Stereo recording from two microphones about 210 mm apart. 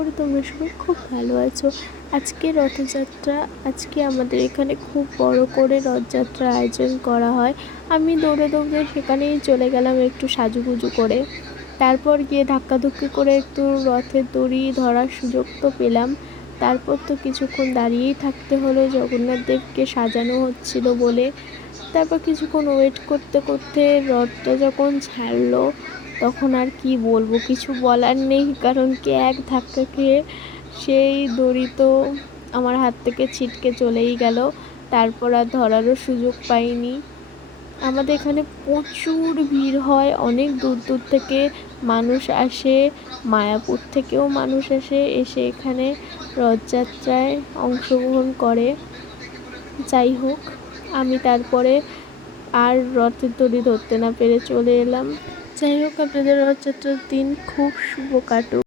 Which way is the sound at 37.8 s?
35° left (ahead or behind).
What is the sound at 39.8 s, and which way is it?
Speech, 30° left (ahead or behind).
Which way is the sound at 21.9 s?
40° left (ahead or behind).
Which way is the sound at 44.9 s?
25° left (ahead or behind).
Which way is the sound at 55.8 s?
55° left (ahead or behind).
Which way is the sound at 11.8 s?
35° left (ahead or behind).